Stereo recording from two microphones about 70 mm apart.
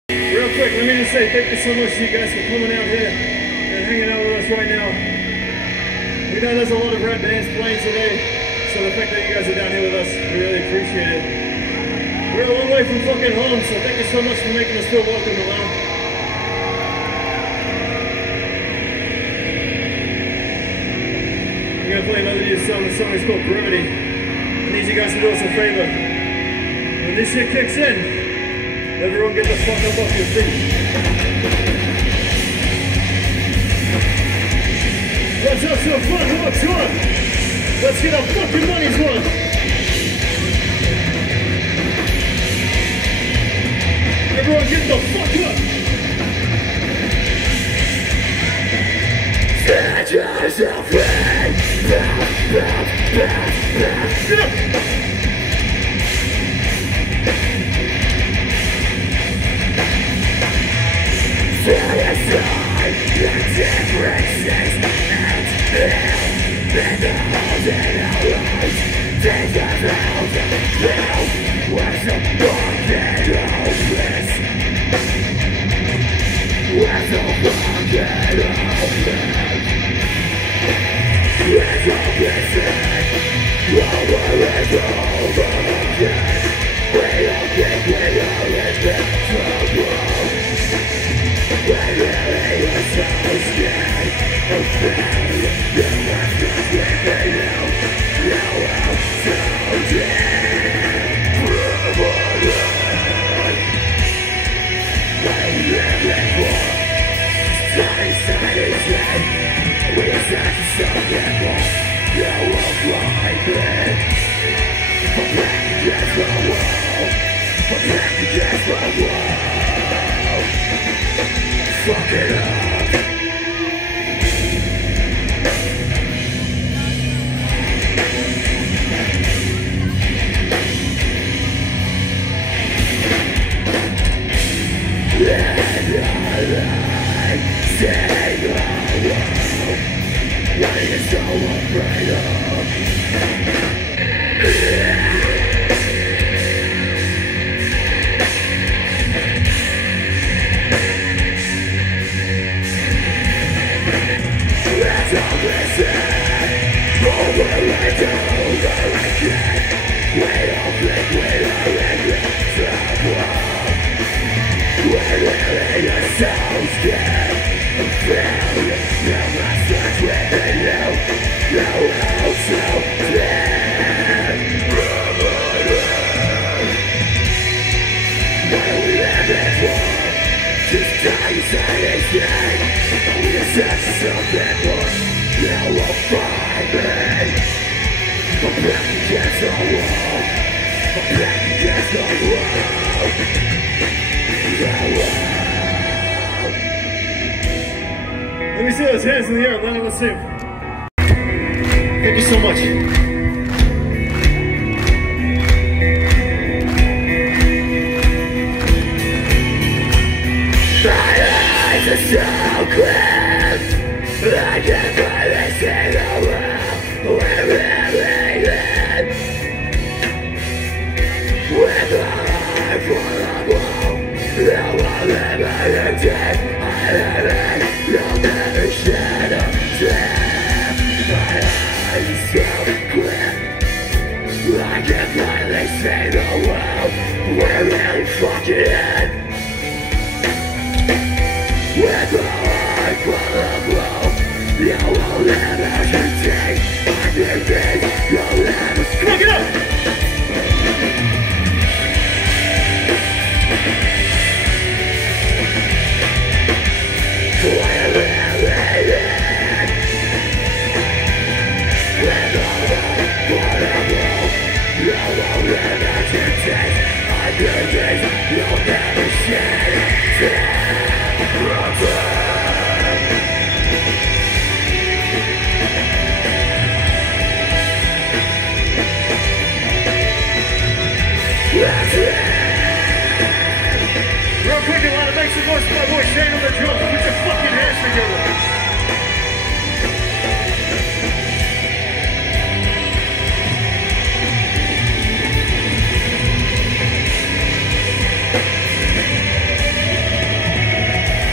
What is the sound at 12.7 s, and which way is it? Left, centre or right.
A man's voice, right.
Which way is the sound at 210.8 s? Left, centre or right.
Right.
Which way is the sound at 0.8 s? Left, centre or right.
Right.